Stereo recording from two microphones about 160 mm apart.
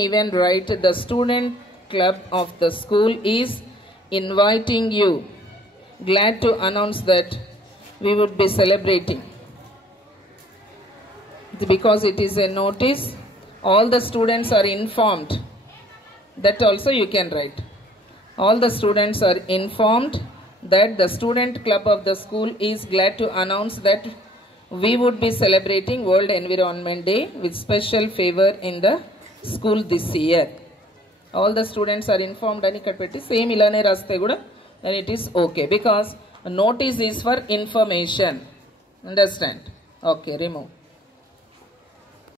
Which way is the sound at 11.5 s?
35° left (ahead or behind).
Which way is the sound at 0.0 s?
25° left (ahead or behind).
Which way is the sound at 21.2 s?
35° left (ahead or behind).